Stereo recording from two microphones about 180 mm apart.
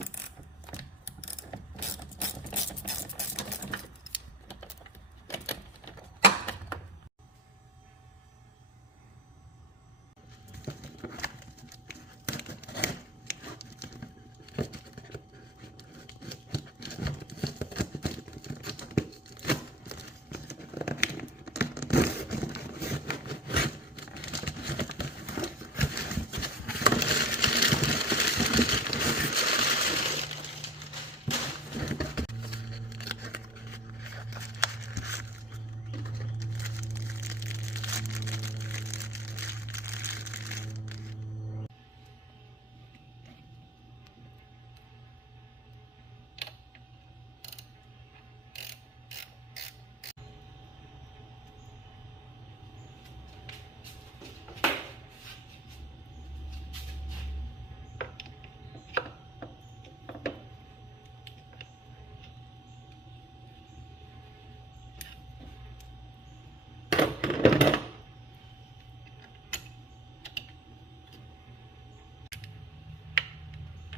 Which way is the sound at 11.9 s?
65° left (ahead or behind).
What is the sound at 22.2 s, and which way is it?
Wood, 65° left (ahead or behind).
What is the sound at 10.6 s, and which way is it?
Vehicle, 60° left (ahead or behind).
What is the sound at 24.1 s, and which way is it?
Crumpling, 65° left (ahead or behind).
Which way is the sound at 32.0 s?
60° left (ahead or behind).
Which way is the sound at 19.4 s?
65° left (ahead or behind).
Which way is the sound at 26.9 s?
65° left (ahead or behind).